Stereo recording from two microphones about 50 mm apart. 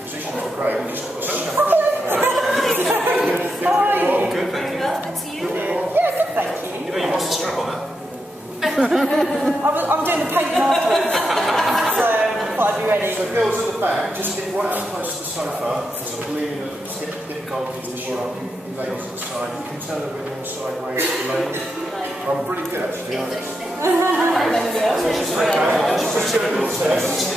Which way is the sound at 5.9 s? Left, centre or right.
Right.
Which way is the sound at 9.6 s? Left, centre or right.
Right.